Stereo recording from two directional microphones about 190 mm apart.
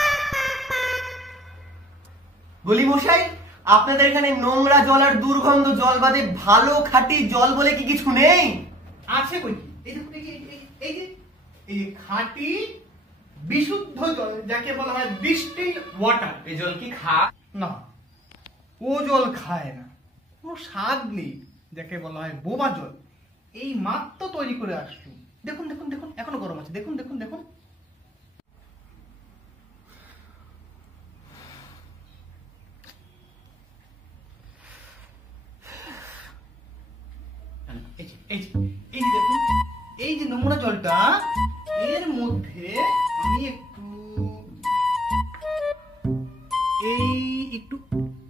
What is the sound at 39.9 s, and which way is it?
Music, 15° right (ahead or behind).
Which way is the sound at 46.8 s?
15° right (ahead or behind).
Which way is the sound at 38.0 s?
15° right (ahead or behind).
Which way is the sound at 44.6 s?
Centre (ahead or behind).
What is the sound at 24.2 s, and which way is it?
Speech, centre (ahead or behind).